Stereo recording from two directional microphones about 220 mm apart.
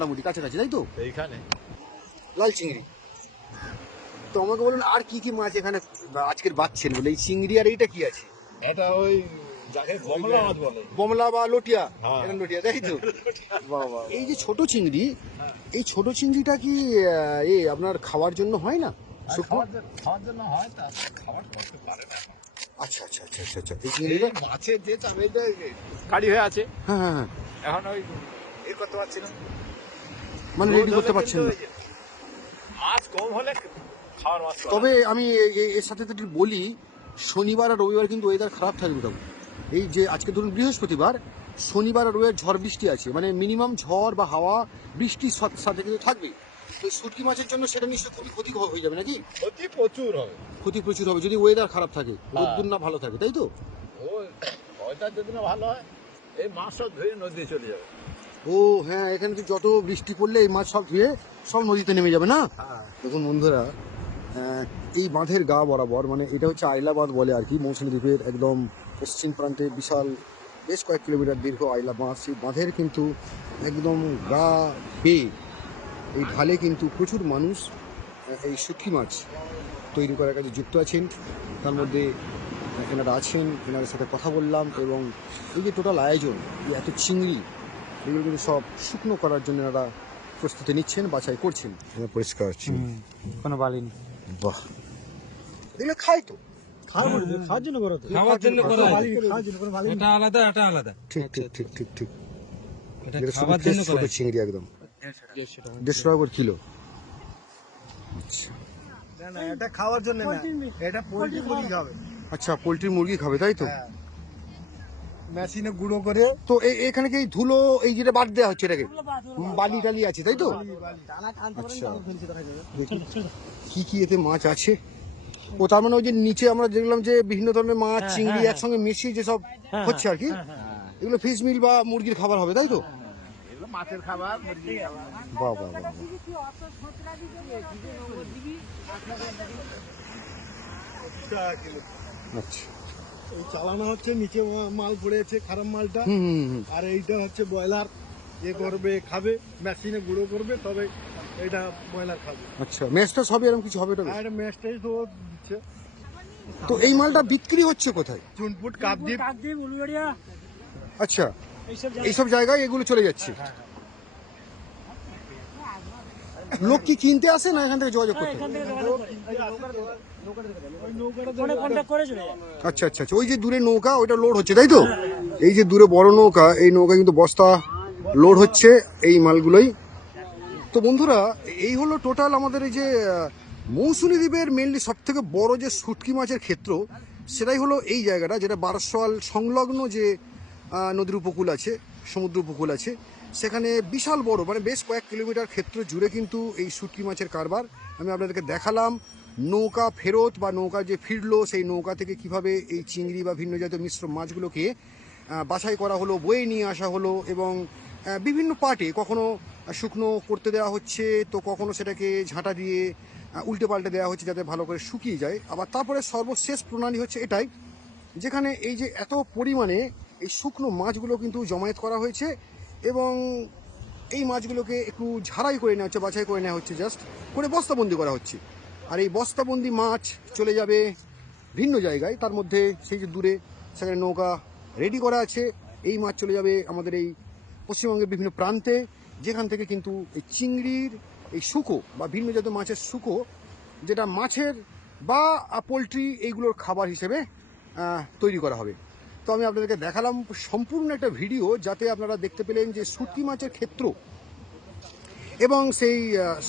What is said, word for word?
মোটামুটি কাছাকাছি, তাই তো? এইখানে লাল চিংড়ি। তো আমাকে বলুন আর কি কি মাছ এখানে আজকের বাচ্ছেন বলে? এই চিংড়ি আর এইটা কি আছে? এটা ওই যাকে বমলা মাছ বলে, বমলা বা লটিয়া। এটা লটিয়া, তাই তো? বাবা, এই যে ছোট চিংড়ি, এই ছোট চিংড়িটা কি এই আপনার খাওয়ার জন্য হয় না? খাওয়ার জন্য হয়, তা খাবার করতে পারে না। আচ্ছা আচ্ছা আচ্ছা আচ্ছা। এই চিংড়িটা মাছের যে চামড়াটা কাড়ি হয়ে আছে, হ্যাঁ হ্যাঁ, এখন ওই এ করতে পারছি না, মানে রেডি করতে পারছেন না। মাছ কম হলে খাওয়ার মাছ। তবে আমি এর সাথে একটু বলি, শনিবার আর রবিবার কিন্তু ওয়েদার খারাপ থাকবে। তবে এই যে আজকে ধরুন বৃহস্পতিবার, শনিবার আর রবিবার ঝড় বৃষ্টি আছে, মানে মিনিমাম ঝড় বা হাওয়া বৃষ্টির সাথে কিন্তু থাকবে। তো শুটকি মাছের জন্য সেটা নিশ্চয়ই খুবই ক্ষতি হয়ে যাবে নাকি? ক্ষতি প্রচুর হবে, ক্ষতি প্রচুর হবে যদি ওয়েদার খারাপ থাকে, রোদ্দুর না ভালো থাকে, তাই তো? ওয়েদার যদি না ভালো হয় এই মাছ সব ধুয়ে নদীতে চলে যাবে। ও হ্যাঁ, এখানে তো যত বৃষ্টি পড়লে এই মাছ সব ধুয়ে সব নদীতে নেমে যাবে না? দেখুন বন্ধুরা, এই বাঁধের গা বরাবর, মানে এটা হচ্ছে আইলা বাঁধ বলে আর কি, মৌসুমী দ্বীপের একদম পশ্চিম প্রান্তে বিশাল বেশ কয়েক কিলোমিটার দীর্ঘ আইলা বাঁধ। সেই বাঁধের কিন্তু একদম গা বেয়ে এই ঢালে কিন্তু প্রচুর মানুষ এই শুটকি মাছ তৈরি করার কাজে যুক্ত আছেন। তার মধ্যে এনারা আছেন, এনাদের সাথে কথা বললাম, এবং এই যে টোটাল আয়োজন, এই এত চিংড়ি, এগুলো কিন্তু সব শুকনো করার জন্য এনারা প্রস্তুতি নিচ্ছেন, বাছাই করছেন। পরিষ্কার কোনো বালি নেই। বাহ, এগুলো খাই তো? খাওয়ার জন্য করা, খাওয়ার জন্য করা, এটা আলাদা, এটা আলাদা। ঠিক ঠিক ঠিক ঠিক ঠিক, এটা খাওয়ার জন্য করা চিংড়ি একদম দেড়শো টাকা করে কিলো। আচ্ছা, না না, এটা খাওয়ার জন্য না, এটা পোল্ট্রি মুরগি খাবে। আচ্ছা, পোল্ট্রি মুরগি খাবে, তাই তো? মেশিনে গুঁড়ো করে। তো এখানে কি ধুলো এই যেটা বাদ দেওয়া হচ্ছে, এটাকে বালি টালি আছে, তাই তো? আচ্ছা, কি কি এতে মাছ আছে? ও তার মানে ওই যে নিচে আমরা দেখলাম যে বিভিন্ন ধরনের মাছ, চিংড়ি একসঙ্গে মিশিয়ে যে সব হচ্ছে আর কি, এগুলো ফিশ মিল বা মুরগির খাবার হবে, তাই তো? মাছের খাবার, মুরগির খাবার। বাহ বাহ বাহ। আচ্ছা, এই চালানো হচ্ছে, নিচে মাল পড়েছে খারাপ মালটা, আর এইটা হচ্ছে ব্রয়লার যে করবে, খাবে, মেশিনে গুঁড়ো করবে, তবে এটা ব্রয়লার খাবে। আচ্ছা, মেশটা সবই এরকম কিছু হবে? এটা মেশটাই তো দিচ্ছে। তো এই মালটা বিক্রি হচ্ছে কোথায়? চুনপুট, কাকদ্বীপ, উলুবেড়িয়া। আচ্ছা, এইসব জায়গায় এগুলো চলে যাচ্ছে। লোক কি কিনতে আসে না এখান থেকে যোগাযোগ করতে? আচ্ছা আচ্ছা আচ্ছা, ওই যে দূরে নৌকা, ওইটা লোড হচ্ছে, তাই তো? এই যে দূরে বড় নৌকা, এই নৌকা কিন্তু বস্তা লোড হচ্ছে এই মালগুলোই। তো বন্ধুরা, এই হলো টোটাল আমাদের এই যে মৌসুমী দ্বীপের মেনলি সব থেকে বড় যে শুটকি মাছের ক্ষেত্র, সেটাই হলো এই জায়গাটা, যেটা বারোশাল সংলগ্ন যে নদীর উপকূল আছে, সমুদ্র উপকূল আছে, সেখানে বিশাল বড়, মানে বেশ কয়েক কিলোমিটার ক্ষেত্র জুড়ে কিন্তু এই শুটকি মাছের কারবার। আমি আপনাদেরকে দেখালাম নৌকা ফেরত বা নৌকা যে ফিরলো, সেই নৌকা থেকে কিভাবে এই চিংড়ি বা ভিন্ন জাতীয় মিশ্র মাছগুলোকে বাছাই করা হলো, বয়ে নিয়ে আসা হলো, এবং বিভিন্ন পার্টে কখনো শুকনো করতে দেওয়া হচ্ছে, তো কখনো সেটাকে ঝাঁটা দিয়ে উল্টে পাল্টে দেওয়া হচ্ছে যাতে ভালো করে শুকিয়ে যায়। আবার তারপরে সর্বশেষ প্রণালী হচ্ছে এটাই, যেখানে এই যে এত পরিমাণে এই শুকনো মাছগুলো কিন্তু জমায়েত করা হয়েছে, এবং এই মাছগুলোকে একটু ঝাড়াই করে নেওয়া হচ্ছে, বাছাই করে নেওয়া হচ্ছে, জাস্ট করে বস্তাবন্দি করা হচ্ছে। আর এই বস্তাবন্দি মাছ চলে যাবে ভিন্ন জায়গায়, তার মধ্যে সেই যে দূরে সেখানে নৌকা রেডি করা আছে, এই মাছ চলে যাবে আমাদের এই পশ্চিমবঙ্গের বিভিন্ন প্রান্তে, যেখান থেকে কিন্তু এই চিংড়ির এই শুকো বা ভিন্ন জাতীয় মাছের শুকো, যেটা মাছের বা পোলট্রি এইগুলোর খাবার হিসেবে তৈরি করা হবে। তো আমি আপনাদেরকে দেখালাম সম্পূর্ণ একটা ভিডিও, যাতে আপনারা দেখতে পেলেন যে শুটকি মাছের ক্ষেত্র এবং সেই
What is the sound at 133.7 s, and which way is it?
A man's voice, 5° left (ahead or behind).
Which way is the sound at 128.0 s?
Centre (ahead or behind).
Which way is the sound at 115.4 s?
Centre (ahead or behind).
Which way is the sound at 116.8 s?
15° left (ahead or behind).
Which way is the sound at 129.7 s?
5° right (ahead or behind).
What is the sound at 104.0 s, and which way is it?
Speech, centre (ahead or behind).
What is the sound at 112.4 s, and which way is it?
Speech, centre (ahead or behind).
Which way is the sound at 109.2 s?
15° left (ahead or behind).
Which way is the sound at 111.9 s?
15° left (ahead or behind).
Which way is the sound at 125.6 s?
20° left (ahead or behind).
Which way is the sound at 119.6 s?
15° left (ahead or behind).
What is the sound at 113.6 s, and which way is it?
Speech, 20° left (ahead or behind).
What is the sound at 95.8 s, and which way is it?
Speech, centre (ahead or behind).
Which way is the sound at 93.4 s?
25° left (ahead or behind).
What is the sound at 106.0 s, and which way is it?
Speech, 40° left (ahead or behind).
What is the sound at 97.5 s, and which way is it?
A man's voice, 20° left (ahead or behind).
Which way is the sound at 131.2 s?
20° left (ahead or behind).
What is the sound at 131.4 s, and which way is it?
A man's voice, 35° left (ahead or behind).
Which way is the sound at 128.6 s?
15° left (ahead or behind).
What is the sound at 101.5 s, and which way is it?
Speech, centre (ahead or behind).